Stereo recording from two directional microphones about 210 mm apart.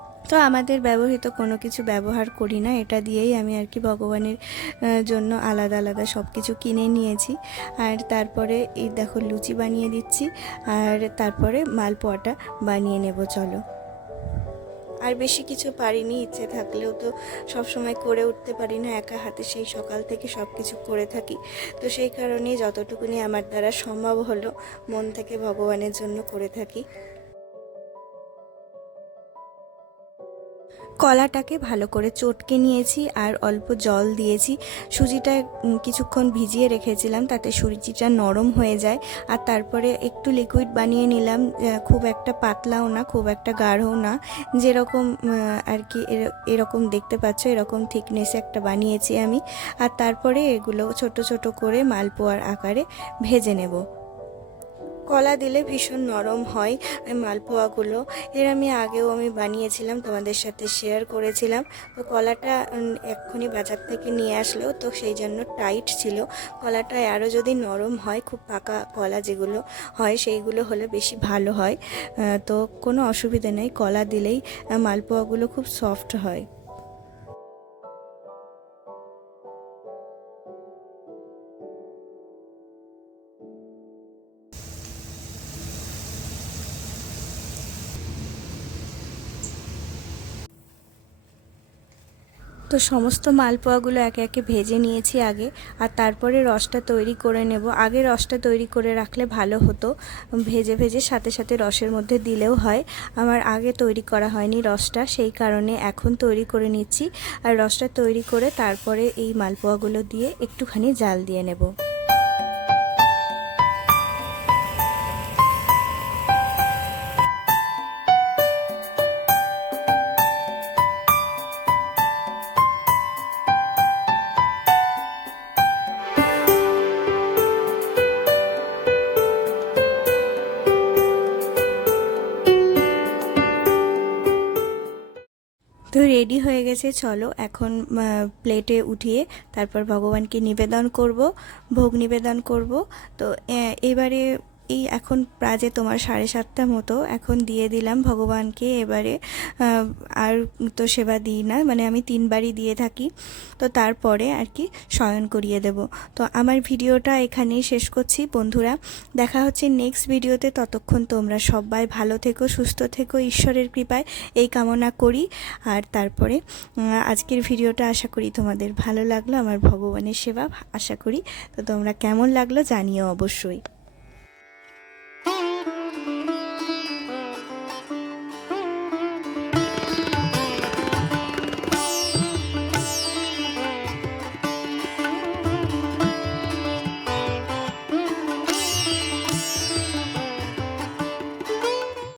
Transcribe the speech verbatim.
তো আমাদের ব্যবহৃত কোনো কিছু ব্যবহার করি না, এটা দিয়েই আমি আর কি ভগবানের জন্য আলাদা আলাদা সব কিছু কিনে নিয়েছি। আর তারপরে এই দেখো লুচি বানিয়ে দিচ্ছি, আর তারপরে মালপোয়াটা বানিয়ে নেব চলো। আর বেশি কিছু পারিনি, ইচ্ছে থাকলেও তো সব সময় করে উঠতে পারি না, একা হাতে সেই সকাল থেকে সব কিছু করে থাকি। তো সেই কারণেই যতটুকুনি আমার দ্বারা সম্ভব হলো মন থেকে ভগবানের জন্য করে থাকি। কলাটাকে ভালো করে চটকে নিয়েছি আর অল্প জল দিয়েছি। সুজিটা কিছুক্ষণ ভিজিয়ে রেখেছিলাম, তাতে সুজিটা নরম হয়ে যায়। আর তারপরে একটু লিকুইড বানিয়ে নিলাম, খুব একটা পাতলাও না খুব একটা গাঢ়ও না, যেরকম আর কি এরকম দেখতে পাচ্ছ এরকম থিকনেসে একটা বানিয়েছি আমি। আর তারপরে এগুলো ছোট ছোট করে মালপোয়ার আকারে ভেজে নেব। কলা দিলে ভীষণ নরম হয় মালপোয়াগুলো, এর আমি আগেও আমি বানিয়েছিলাম, তোমাদের সাথে শেয়ার করেছিলাম। তো কলাটা এক্ষুনি বাজার থেকে নিয়ে আসলেও তো সেই জন্য টাইট ছিল। কলাটা আরও যদি নরম হয়, খুব পাকা কলা যেগুলো হয় সেইগুলো হলে বেশি ভালো হয়। তো কোনো অসুবিধা নেই, কলা দিলেই মালপোয়াগুলো খুব সফট হয়। তো সমস্ত মালপোয়াগুলো একে একে ভেজে নিয়েছি আগে, আর তারপরে রসটা তৈরি করে নেব। আগে রসটা তৈরি করে রাখলে ভালো হতো, ভেজে ভেজে সাথে সাথে রসের মধ্যে দিলেও হয়। আমার আগে তৈরি করা হয়নি রসটা, সেই কারণে এখন তৈরি করে নিচ্ছি। আর রসটা তৈরি করে তারপরে এই মালপোয়াগুলো দিয়ে একটুখানি জাল দিয়ে নেব। তো রেডি হয়ে গেছে, চলো এখন প্লেটে উঠিয়ে তারপর ভগবানকে নিবেদন করব, ভোগ নিবেদন করব। তো এবারে এই এখন প্রায় তোমার সাড়ে সাতটা মতো এখন দিয়ে দিলাম ভগবানকে। এবারে আর তো সেবা দিই না, মানে আমি তিনবারই দিয়ে থাকি। তো তারপরে আর কি শয়ন করিয়ে দেব। তো আমার ভিডিওটা এখানেই শেষ করছি বন্ধুরা, দেখা হচ্ছে নেক্সট ভিডিওতে। ততক্ষণ তোমরা সবাই ভালো থেকো, সুস্থ থেকো, ঈশ্বরের কৃপায় এই কামনা করি। আর তারপরে আজকের ভিডিওটা আশা করি তোমাদের ভালো লাগলো, আমার ভগবানের সেবা আশা করি। তো তোমরা কেমন লাগলো জানিও অবশ্যই।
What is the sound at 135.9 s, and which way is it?
A woman's voice, 55° right (ahead or behind).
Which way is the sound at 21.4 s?
45° right (ahead or behind).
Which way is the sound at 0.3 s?
45° right (ahead or behind).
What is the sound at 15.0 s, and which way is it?
A woman's voice, 45° right (ahead or behind).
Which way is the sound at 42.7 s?
50° right (ahead or behind).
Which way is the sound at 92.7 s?
50° right (ahead or behind).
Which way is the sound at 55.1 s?
45° right (ahead or behind).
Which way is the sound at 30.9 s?
55° right (ahead or behind).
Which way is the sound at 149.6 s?
55° right (ahead or behind).